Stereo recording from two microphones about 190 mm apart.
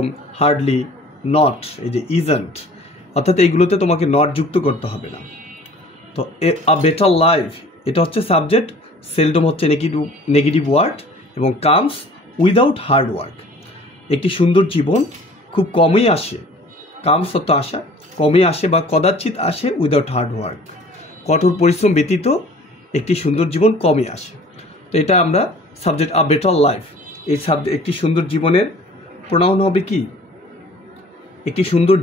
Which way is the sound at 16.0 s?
30° left (ahead or behind).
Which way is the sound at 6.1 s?
30° left (ahead or behind).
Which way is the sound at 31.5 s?
30° left (ahead or behind).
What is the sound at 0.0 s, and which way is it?
Speech, 30° left (ahead or behind).